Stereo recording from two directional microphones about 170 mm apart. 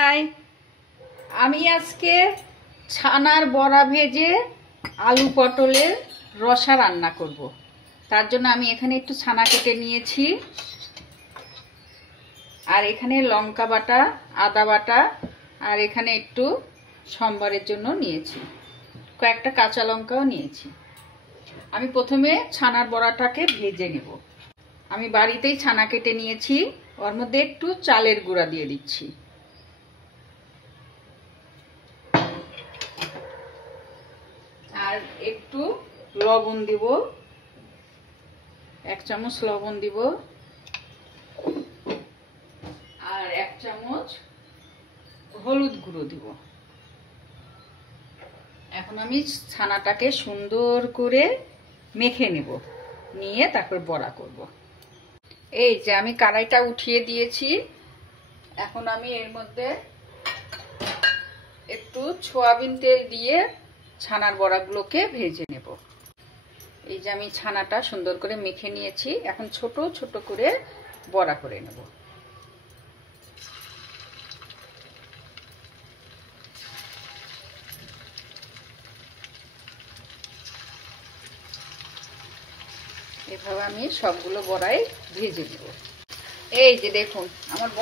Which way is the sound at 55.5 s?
10° left (ahead or behind).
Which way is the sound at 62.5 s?
30° left (ahead or behind).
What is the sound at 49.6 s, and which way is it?
Speech, 30° left (ahead or behind).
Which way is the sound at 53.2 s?
35° left (ahead or behind).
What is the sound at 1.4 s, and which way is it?
A woman's voice, 30° left (ahead or behind).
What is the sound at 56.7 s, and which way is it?
Speech, 35° left (ahead or behind).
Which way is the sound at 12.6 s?
25° left (ahead or behind).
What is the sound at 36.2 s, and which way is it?
A woman's voice, 20° left (ahead or behind).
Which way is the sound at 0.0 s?
5° right (ahead or behind).